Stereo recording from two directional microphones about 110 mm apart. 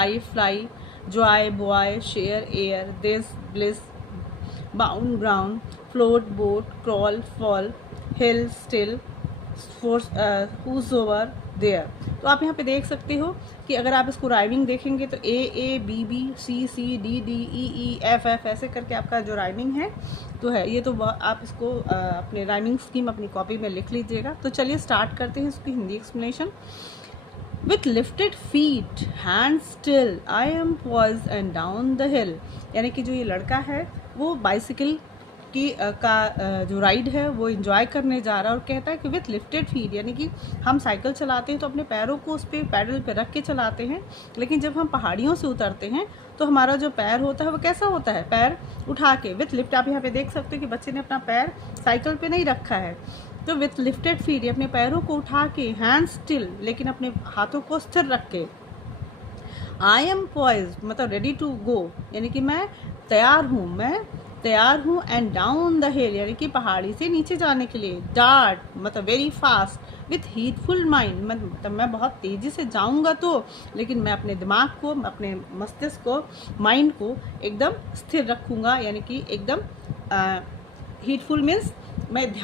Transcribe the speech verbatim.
life, fly, joy, boy, share, air, this, bliss, bound ground, float, boat, crawl, fall, hill, still, force, uh, whosoever, there। तो आप यहाँ पे देख सकते हो कि अगर आप इसको राइमिंग देखेंगे तो ए A B B C C D D E E F F ऐसे करके आपका जो राइमिंग है तो है ये। तो आप इसको आ, अपने राइमिंग स्कीम अपनी कॉपी में लिख लीजिएगा। तो चलिए स्टार्ट करते हैं इसकी Hindi explanation. With lifted feet, hands still, I am poised and down the hill। यानी कि जो ये लड़का है वो बाइसिकल की का जो राइड है वो एंजॉय करने जा रहा है और कहता है कि विथ लिफ्टेड फीट, यानी कि हम साइकिल चलाते हैं तो अपने पैरों को उस पर पैडल पे रख के चलाते हैं, लेकिन जब हम पहाड़ियों से उतरते हैं तो हमारा जो पैर होता है वो कैसा होता है, पैर उठा के विथ लिफ्ट। आप यहाँ पे देख सकते हो कि बच्चे ने अपना पैर साइकिल पे नहीं रखा है, तो विथ लिफ्टेड फीट अपने पैरों को उठा के, हैंड स्टिल लेकिन अपने हाथों को स्थिर रख के, आई एम पॉइज्ड मतलब रेडी टू गो यानी कि मैं तैयार हूँ, मैं तैयार हूँ, एंड डाउन द हिल यानी कि पहाड़ी से नीचे जाने के लिए, डार्ट मतलब वेरी फास्ट, विथ हीटफुल माइंड मतलब मैं बहुत तेज़ी से जाऊँगा तो, लेकिन मैं अपने दिमाग को, अपने मस्तिष्क को, माइंड को एकदम स्थिर रखूँगा, यानी कि एकदम हीटफुल मीन्स मैं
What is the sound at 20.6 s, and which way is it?
Speech, 60° left (ahead or behind).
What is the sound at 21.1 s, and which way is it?
Speech, 40° left (ahead or behind).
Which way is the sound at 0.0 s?
45° left (ahead or behind).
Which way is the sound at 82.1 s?
45° left (ahead or behind).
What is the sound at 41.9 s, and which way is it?
Speech, 30° left (ahead or behind).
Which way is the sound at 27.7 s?
45° left (ahead or behind).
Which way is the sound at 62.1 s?
40° left (ahead or behind).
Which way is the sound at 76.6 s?
45° left (ahead or behind).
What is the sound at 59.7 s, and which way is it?
Speech, 35° left (ahead or behind).